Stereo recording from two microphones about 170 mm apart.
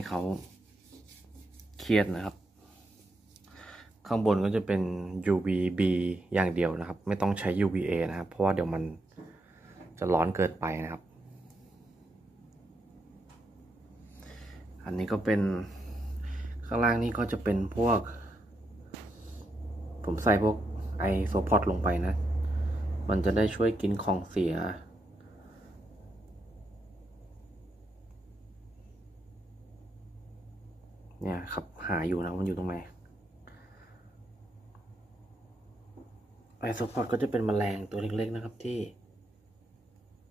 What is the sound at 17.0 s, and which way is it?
Speech, 10° right (ahead or behind).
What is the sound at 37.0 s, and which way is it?
Speech, 10° right (ahead or behind).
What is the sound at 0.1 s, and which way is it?
Speech, 5° left (ahead or behind).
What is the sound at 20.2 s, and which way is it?
Speech, 15° right (ahead or behind).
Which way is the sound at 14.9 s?
Centre (ahead or behind).